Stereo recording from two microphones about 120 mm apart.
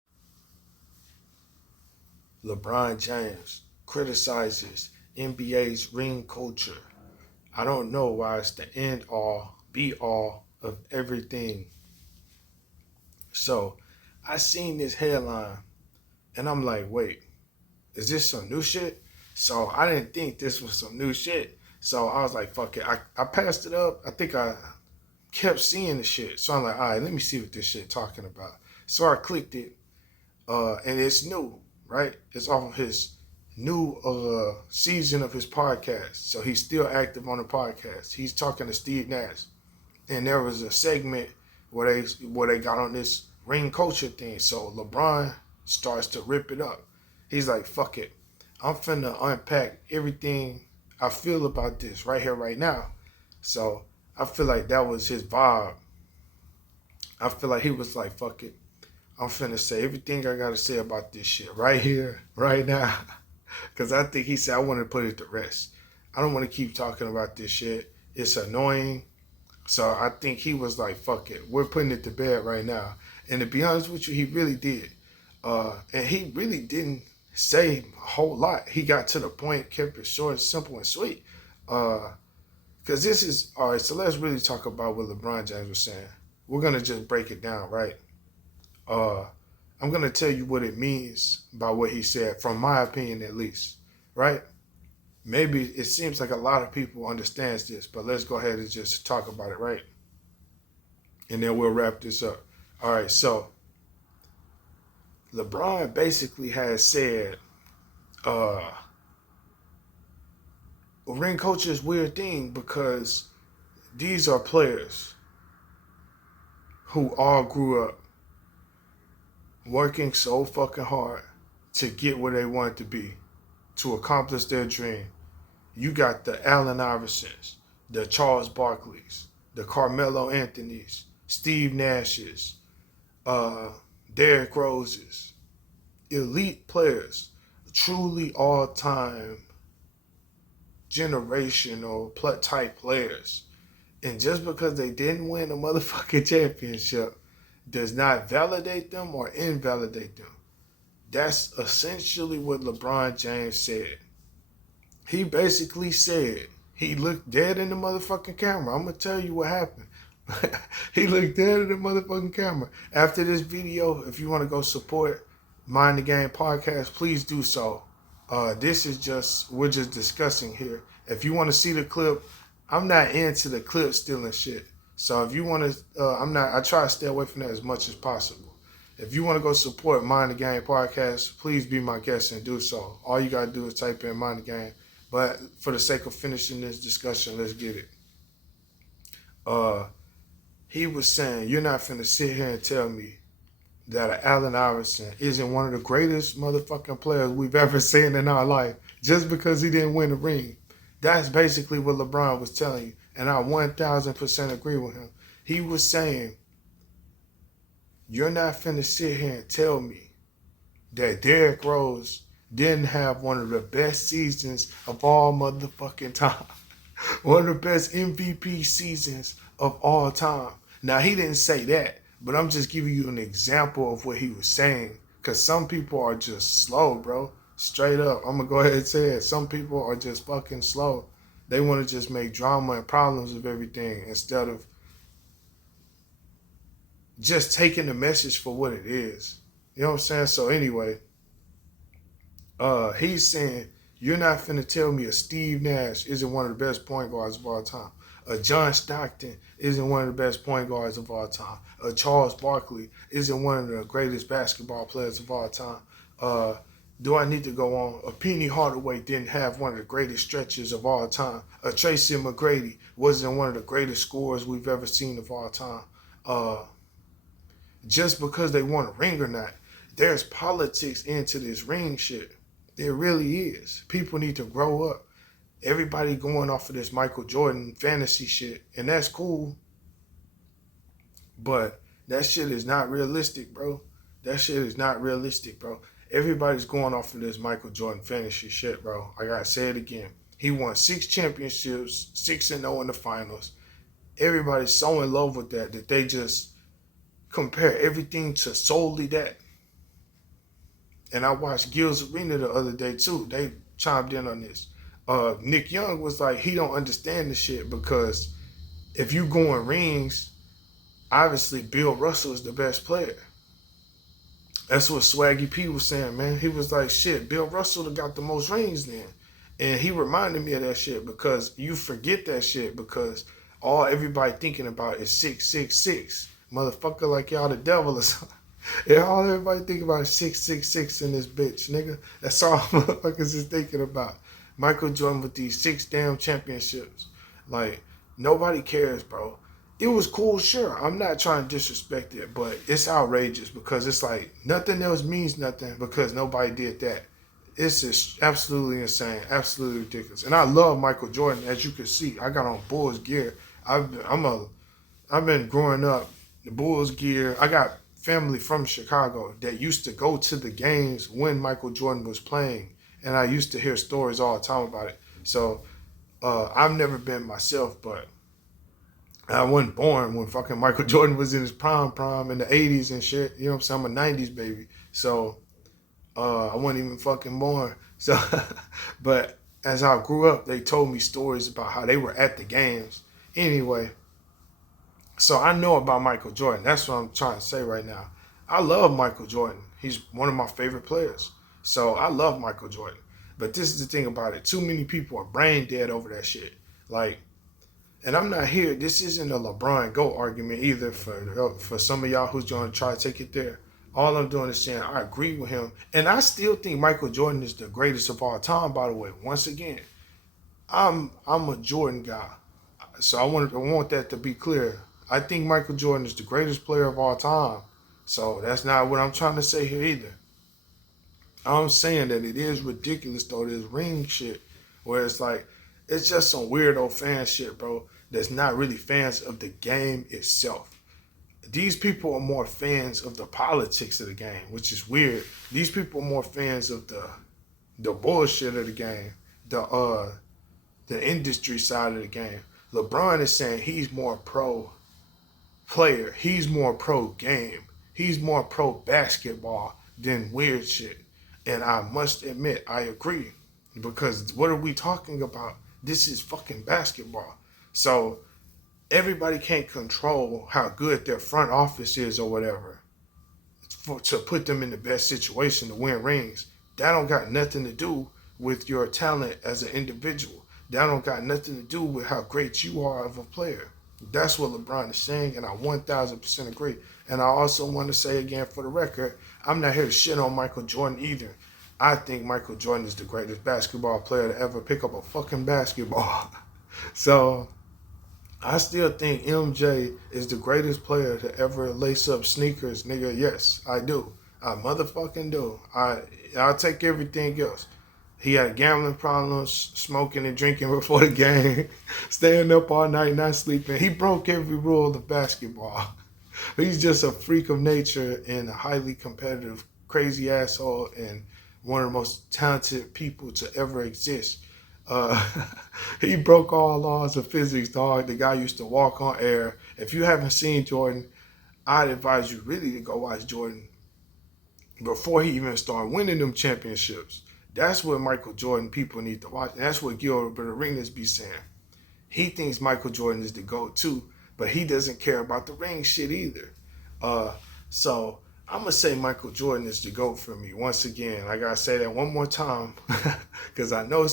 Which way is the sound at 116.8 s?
20° left (ahead or behind).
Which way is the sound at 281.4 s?
20° left (ahead or behind).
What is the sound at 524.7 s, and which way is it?
Speech, 20° left (ahead or behind).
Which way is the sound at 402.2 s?
20° left (ahead or behind).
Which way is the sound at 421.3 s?
20° left (ahead or behind).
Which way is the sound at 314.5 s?
20° left (ahead or behind).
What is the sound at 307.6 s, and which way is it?
Speech, 20° left (ahead or behind).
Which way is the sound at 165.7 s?
20° left (ahead or behind).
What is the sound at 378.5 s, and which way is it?
Speech, 20° left (ahead or behind).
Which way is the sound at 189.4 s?
20° left (ahead or behind).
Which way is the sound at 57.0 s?
20° left (ahead or behind).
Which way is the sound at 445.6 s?
20° left (ahead or behind).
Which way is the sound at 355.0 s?
20° left (ahead or behind).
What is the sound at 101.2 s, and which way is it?
Speech, 20° left (ahead or behind).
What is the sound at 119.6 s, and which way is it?
Speech, 20° left (ahead or behind).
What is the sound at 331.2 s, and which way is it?
Speech, 20° left (ahead or behind).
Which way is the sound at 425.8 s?
25° left (ahead or behind).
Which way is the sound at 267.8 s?
20° left (ahead or behind).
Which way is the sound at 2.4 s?
20° left (ahead or behind).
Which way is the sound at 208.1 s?
20° left (ahead or behind).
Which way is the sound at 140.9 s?
25° left (ahead or behind).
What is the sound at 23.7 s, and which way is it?
Speech, 20° left (ahead or behind).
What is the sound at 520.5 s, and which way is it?
Speech, 20° left (ahead or behind).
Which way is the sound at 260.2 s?
20° left (ahead or behind).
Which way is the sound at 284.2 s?
20° left (ahead or behind).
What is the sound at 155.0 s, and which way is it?
Speech, 20° left (ahead or behind).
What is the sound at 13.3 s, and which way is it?
Speech, 20° left (ahead or behind).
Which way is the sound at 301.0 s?
20° left (ahead or behind).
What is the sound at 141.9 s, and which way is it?
Speech, 20° left (ahead or behind).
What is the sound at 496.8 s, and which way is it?
Speech, 20° left (ahead or behind).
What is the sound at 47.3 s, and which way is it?
Speech, 20° left (ahead or behind).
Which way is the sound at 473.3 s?
20° left (ahead or behind).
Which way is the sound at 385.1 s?
20° left (ahead or behind).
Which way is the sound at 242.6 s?
20° left (ahead or behind).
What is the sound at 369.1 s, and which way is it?
Speech, 20° left (ahead or behind).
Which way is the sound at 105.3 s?
20° left (ahead or behind).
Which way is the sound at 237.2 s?
25° left (ahead or behind).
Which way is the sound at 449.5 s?
25° left (ahead or behind).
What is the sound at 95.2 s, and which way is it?
A man's voice, 20° left (ahead or behind).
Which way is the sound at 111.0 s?
20° left (ahead or behind).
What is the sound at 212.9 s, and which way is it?
Speech, 20° left (ahead or behind).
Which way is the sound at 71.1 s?
25° left (ahead or behind).